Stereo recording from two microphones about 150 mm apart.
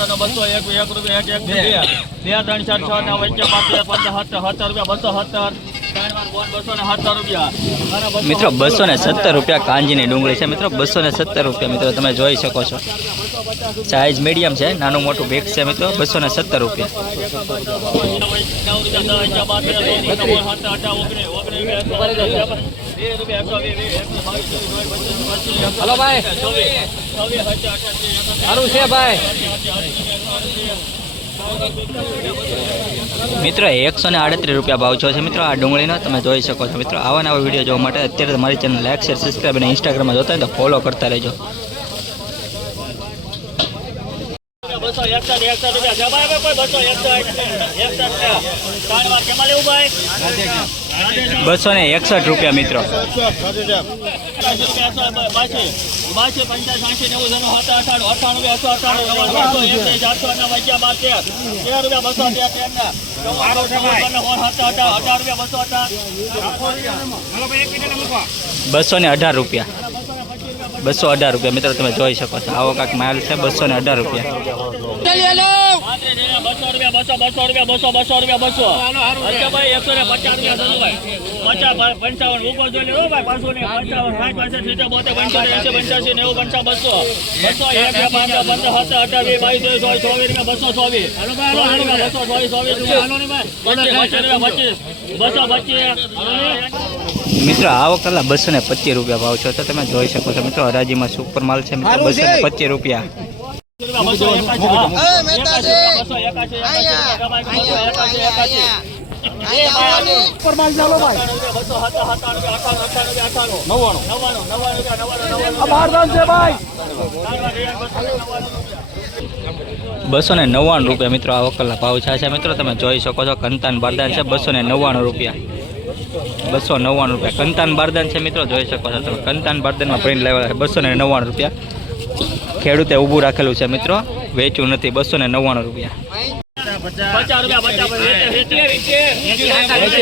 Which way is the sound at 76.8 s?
75° right (ahead or behind).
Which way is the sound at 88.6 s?
70° right (ahead or behind).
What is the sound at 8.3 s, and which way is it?
Speech, centre (ahead or behind).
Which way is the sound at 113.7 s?
40° left (ahead or behind).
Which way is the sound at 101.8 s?
55° left (ahead or behind).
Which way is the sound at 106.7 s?
25° right (ahead or behind).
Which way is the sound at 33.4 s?
Centre (ahead or behind).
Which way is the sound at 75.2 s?
90° right.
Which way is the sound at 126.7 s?
5° left (ahead or behind).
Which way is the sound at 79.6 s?
90° right.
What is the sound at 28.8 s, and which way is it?
A man's voice, 10° left (ahead or behind).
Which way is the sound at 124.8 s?
15° left (ahead or behind).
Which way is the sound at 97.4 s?
Centre (ahead or behind).